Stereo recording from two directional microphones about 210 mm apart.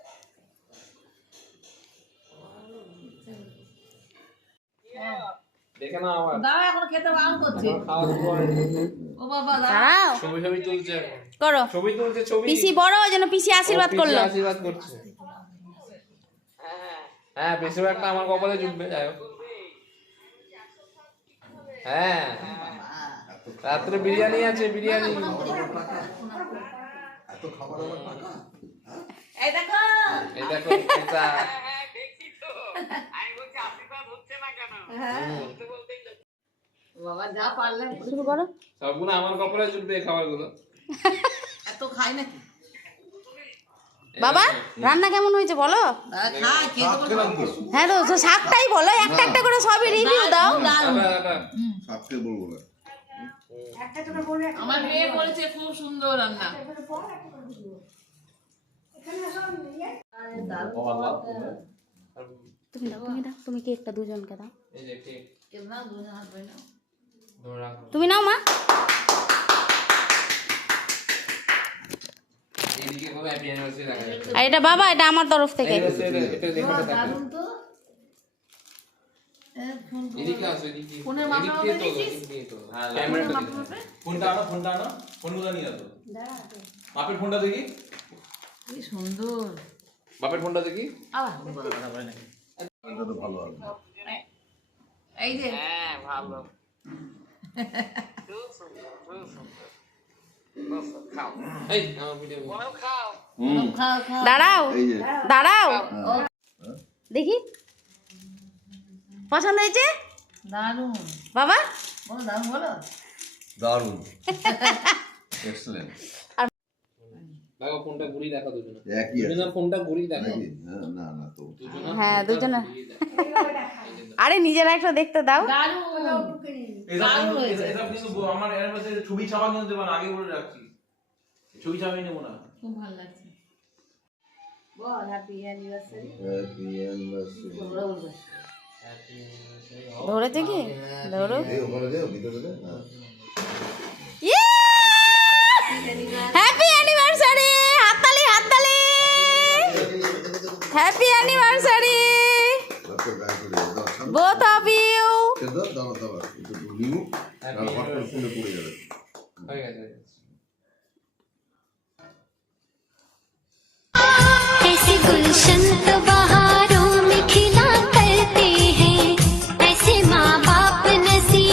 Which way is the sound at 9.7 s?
15° right (ahead or behind).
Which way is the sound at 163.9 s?
Centre (ahead or behind).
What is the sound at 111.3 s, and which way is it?
Speech, 5° right (ahead or behind).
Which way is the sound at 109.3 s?
5° right (ahead or behind).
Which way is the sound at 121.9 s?
15° right (ahead or behind).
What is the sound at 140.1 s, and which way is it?
Speech, 10° right (ahead or behind).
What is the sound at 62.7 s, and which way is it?
Speech, 10° left (ahead or behind).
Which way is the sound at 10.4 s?
Centre (ahead or behind).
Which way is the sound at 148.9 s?
5° left (ahead or behind).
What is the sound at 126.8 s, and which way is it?
A man's voice, 25° right (ahead or behind).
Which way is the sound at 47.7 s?
Centre (ahead or behind).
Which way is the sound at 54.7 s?
15° right (ahead or behind).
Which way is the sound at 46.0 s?
15° right (ahead or behind).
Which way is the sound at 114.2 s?
5° right (ahead or behind).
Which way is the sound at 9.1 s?
25° right (ahead or behind).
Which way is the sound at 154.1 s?
Centre (ahead or behind).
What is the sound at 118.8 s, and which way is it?
A man's voice, 25° right (ahead or behind).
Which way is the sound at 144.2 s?
Centre (ahead or behind).